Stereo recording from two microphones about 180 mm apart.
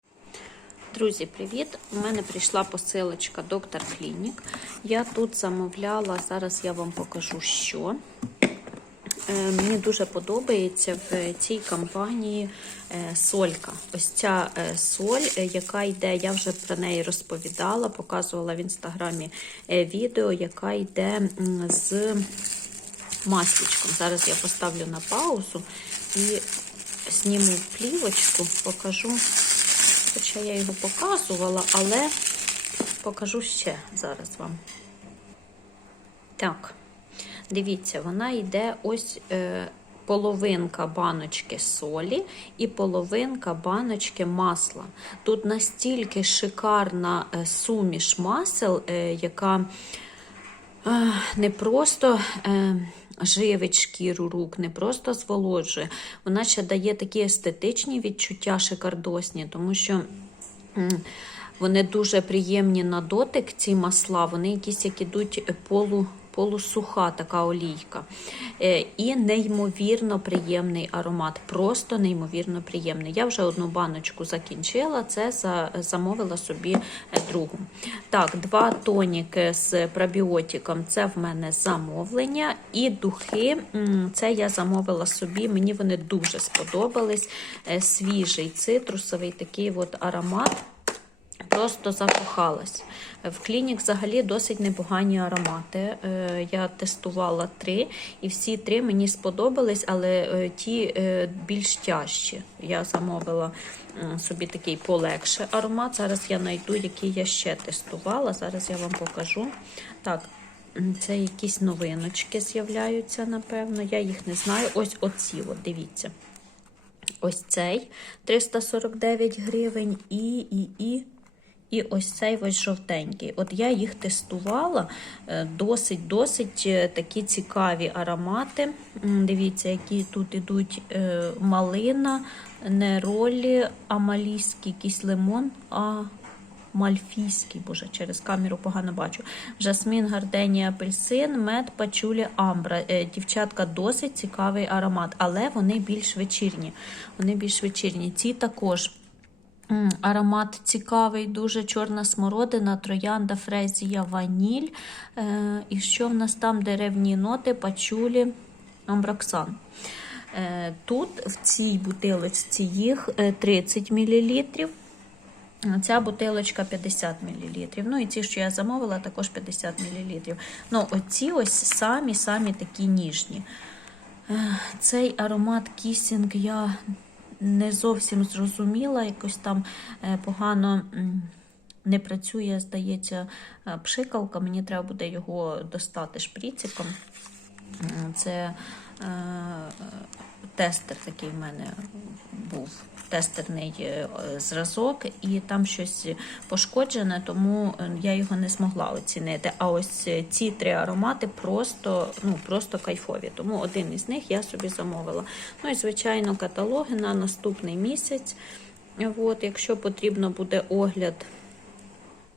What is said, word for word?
Друзі, привіт! У мене прийшла посилочка Доктор Клінік. Я тут замовляла, зараз я вам покажу, що. Мені дуже подобається в цій компанії солька. Ось ця соль, яка йде, я вже про неї розповідала, показувала в інстаграмі відео, яка йде з масличком. Зараз я поставлю на паузу і зніму плівочку, покажу. Хоча я його показувала, але покажу ще зараз вам. Так, дивіться, вона йде ось е, половинка баночки солі і половинка баночки масла. Тут настільки шикарна е, суміш масел, е, яка е, не просто... Е, живить шкіру рук, не просто зволожує, вона ще дає такі естетичні відчуття шикардосні, тому що вони дуже приємні на дотик, ці масла, вони якісь як ідуть полу, полусуха така олійка. І неймовірно приємний аромат, просто неймовірно приємний. Я вже одну баночку закінчила, це за, замовила собі другу. Так, два тоніки з пробіотиком, це в мене замовлення. І духи, це я замовила собі, мені вони дуже сподобались. Свіжий цитрусовий такий от аромат. Просто закохалась. В Клінік взагалі досить непогані аромати. Я тестувала три, і всі три мені сподобались, але ті більш тяжчі. Я замовила собі такий полегший аромат. Зараз я знайду, який я ще тестувала. Зараз я вам покажу. Так, це якісь новиночки з'являються, напевно. Я їх не знаю. Ось оці, от, дивіться. Ось цей триста сорок дев'ять гривень і, і, і. І ось цей ось жовтенький. От я їх тестувала, досить-досить такі цікаві аромати. Дивіться, які тут йдуть малина, неролі, амалійський якийсь лимон, а мальфійський, боже, через камеру погано бачу. Жасмін, гарденія, апельсин, мед, пачулі, амбра. Дівчатка, досить цікавий аромат, але вони більш вечірні. Вони більш вечірні. Ці також. Аромат цікавий, дуже чорна смородина, троянда, фрезія, ваніль. Е, і що в нас там? Деревні ноти, пачулі, амброксан. Е, тут в цій бутилочці їх тридцять мілілітрів. Ця бутилочка п'ятдесят мілілітрів. Ну і ці, що я замовила, також п'ятдесят мілілітрів. Ну, оці ось самі-самі такі ніжні. Е, цей аромат кісінг я... не зовсім зрозуміла, якось там погано не працює, здається, пшикалка. Мені треба буде його достати шприциком. Це е, тестер такий в мене був, тестерний зразок, і там щось пошкоджене, тому я його не змогла оцінити. А ось ці три аромати просто, ну, просто кайфові, тому один із них я собі замовила. Ну і, звичайно, каталоги на наступний місяць. От, якщо потрібно буде огляд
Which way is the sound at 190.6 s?
5° right (ahead or behind).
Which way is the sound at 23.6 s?
20° right (ahead or behind).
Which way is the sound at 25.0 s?
20° right (ahead or behind).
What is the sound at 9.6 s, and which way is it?
Speech, 15° right (ahead or behind).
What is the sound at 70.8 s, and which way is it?
Speech, 5° right (ahead or behind).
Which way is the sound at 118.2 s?
Centre (ahead or behind).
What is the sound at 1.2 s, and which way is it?
Speech, centre (ahead or behind).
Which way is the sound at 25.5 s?
5° right (ahead or behind).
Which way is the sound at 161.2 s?
15° right (ahead or behind).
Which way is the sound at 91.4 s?
5° right (ahead or behind).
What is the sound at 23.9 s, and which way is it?
Speech, 5° right (ahead or behind).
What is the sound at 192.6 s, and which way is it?
Speech, 5° right (ahead or behind).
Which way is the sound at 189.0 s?
5° right (ahead or behind).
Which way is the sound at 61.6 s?
Centre (ahead or behind).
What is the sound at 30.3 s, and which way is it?
Speech, centre (ahead or behind).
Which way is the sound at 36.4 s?
Centre (ahead or behind).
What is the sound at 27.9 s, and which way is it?
Speech, 10° right (ahead or behind).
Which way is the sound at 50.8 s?
Centre (ahead or behind).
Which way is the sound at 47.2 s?
Centre (ahead or behind).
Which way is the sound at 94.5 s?
5° right (ahead or behind).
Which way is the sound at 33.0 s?
Centre (ahead or behind).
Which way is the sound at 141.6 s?
5° right (ahead or behind).